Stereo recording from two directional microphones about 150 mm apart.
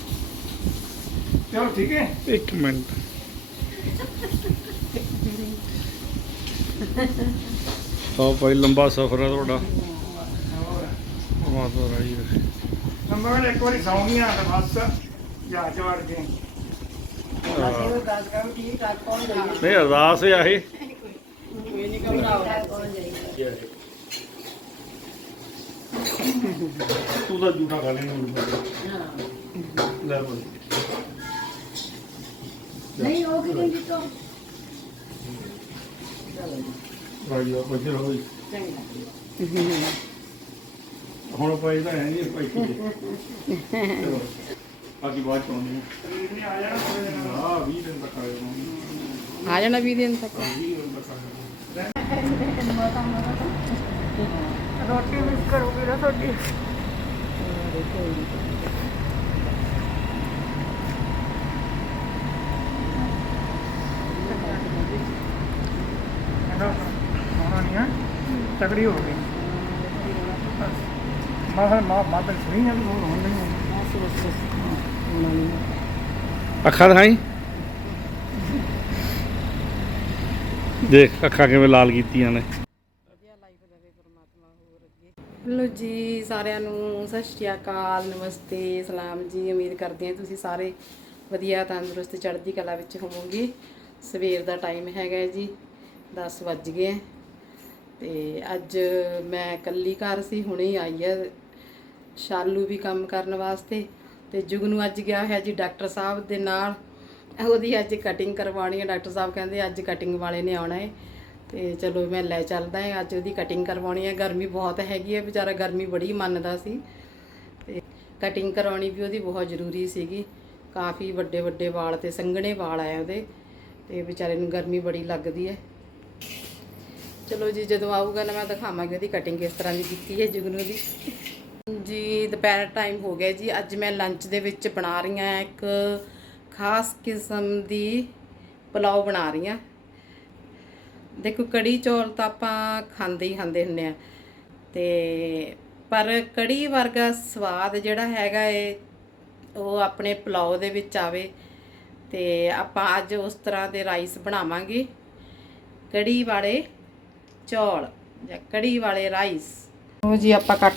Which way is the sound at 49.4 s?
Centre (ahead or behind).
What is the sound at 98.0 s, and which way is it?
A woman's voice, 20° right (ahead or behind).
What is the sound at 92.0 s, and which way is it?
A woman's voice, 15° right (ahead or behind).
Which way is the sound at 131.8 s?
10° right (ahead or behind).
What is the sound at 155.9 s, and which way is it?
Speech, 10° right (ahead or behind).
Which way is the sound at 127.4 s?
15° right (ahead or behind).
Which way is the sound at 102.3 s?
15° right (ahead or behind).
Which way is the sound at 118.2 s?
15° right (ahead or behind).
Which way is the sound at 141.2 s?
10° right (ahead or behind).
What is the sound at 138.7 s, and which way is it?
Speech, 15° right (ahead or behind).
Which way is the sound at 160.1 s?
10° left (ahead or behind).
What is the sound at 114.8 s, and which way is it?
A woman's voice, 15° right (ahead or behind).